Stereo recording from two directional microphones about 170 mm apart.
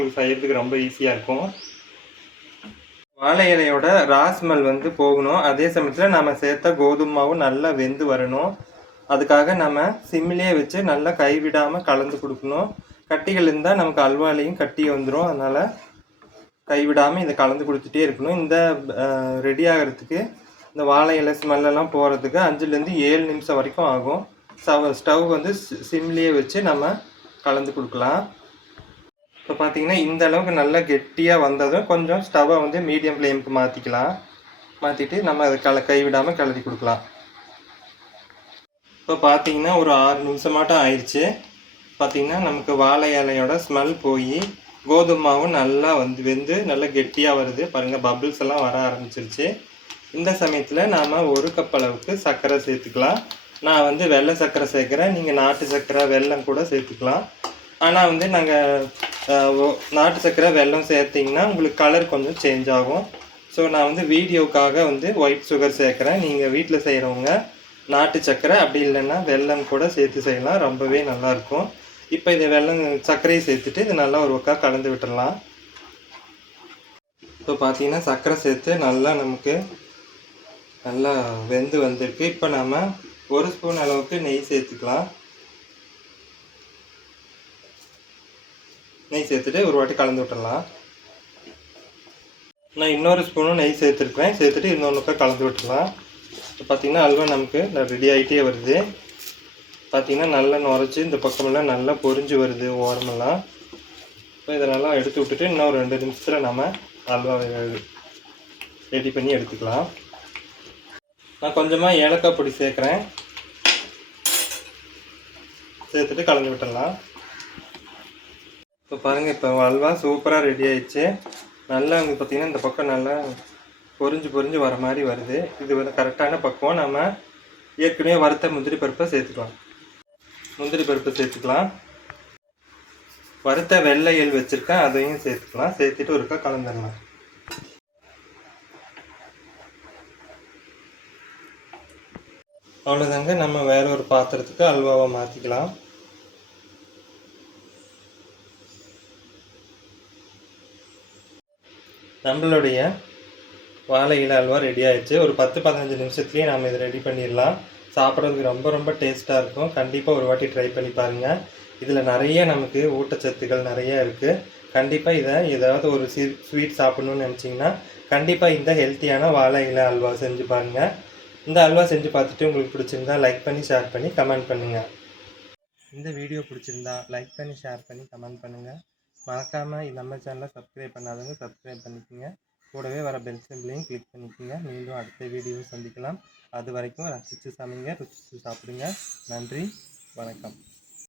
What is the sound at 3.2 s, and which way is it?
Speech, 20° left (ahead or behind).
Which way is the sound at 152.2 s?
25° left (ahead or behind).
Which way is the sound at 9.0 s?
25° left (ahead or behind).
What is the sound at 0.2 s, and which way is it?
Speech, 30° left (ahead or behind).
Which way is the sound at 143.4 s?
30° left (ahead or behind).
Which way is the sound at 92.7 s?
25° left (ahead or behind).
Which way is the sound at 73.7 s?
25° left (ahead or behind).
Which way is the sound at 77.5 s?
30° left (ahead or behind).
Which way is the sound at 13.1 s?
20° left (ahead or behind).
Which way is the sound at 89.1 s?
30° left (ahead or behind).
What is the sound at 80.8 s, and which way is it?
Speech, 30° left (ahead or behind).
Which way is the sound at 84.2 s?
35° left (ahead or behind).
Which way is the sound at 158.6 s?
30° left (ahead or behind).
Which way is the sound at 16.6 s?
20° left (ahead or behind).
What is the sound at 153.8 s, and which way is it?
Speech, 20° left (ahead or behind).